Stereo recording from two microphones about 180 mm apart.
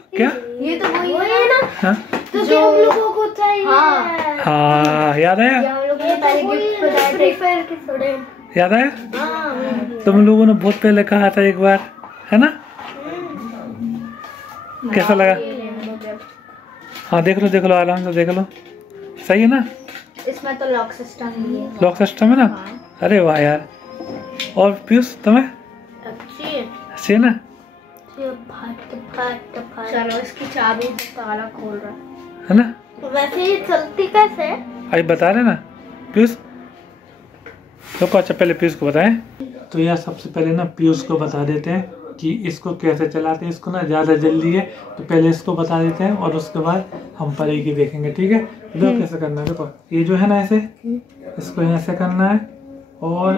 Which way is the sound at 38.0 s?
5° right (ahead or behind).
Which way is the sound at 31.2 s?
20° right (ahead or behind).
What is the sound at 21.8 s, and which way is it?
Speech, 5° right (ahead or behind).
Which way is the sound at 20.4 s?
30° right (ahead or behind).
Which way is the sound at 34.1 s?
5° right (ahead or behind).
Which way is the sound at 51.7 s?
5° right (ahead or behind).